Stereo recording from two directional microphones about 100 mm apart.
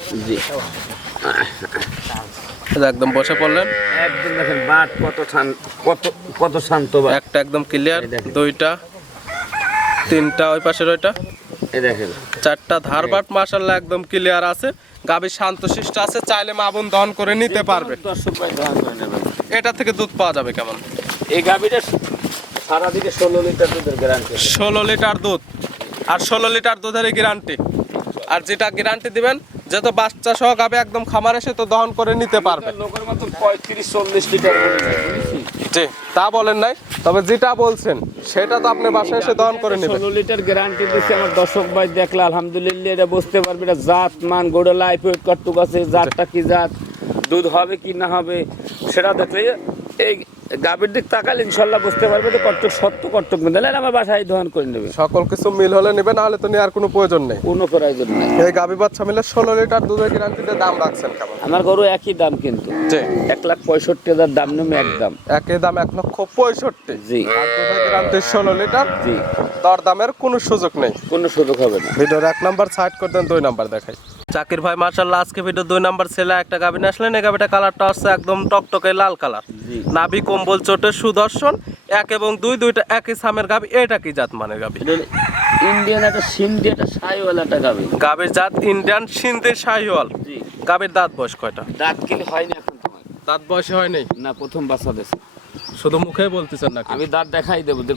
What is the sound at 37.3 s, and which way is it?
Speech, 30° right (ahead or behind).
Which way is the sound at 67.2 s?
35° right (ahead or behind).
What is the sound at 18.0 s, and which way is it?
Speech, 40° left (ahead or behind).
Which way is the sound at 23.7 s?
30° right (ahead or behind).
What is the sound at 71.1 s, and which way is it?
Speech, 35° left (ahead or behind).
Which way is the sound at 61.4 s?
25° left (ahead or behind).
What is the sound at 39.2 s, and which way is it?
A man's voice, 10° right (ahead or behind).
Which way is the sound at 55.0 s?
30° right (ahead or behind).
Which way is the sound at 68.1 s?
15° right (ahead or behind).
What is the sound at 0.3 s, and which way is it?
Speech, 5° left (ahead or behind).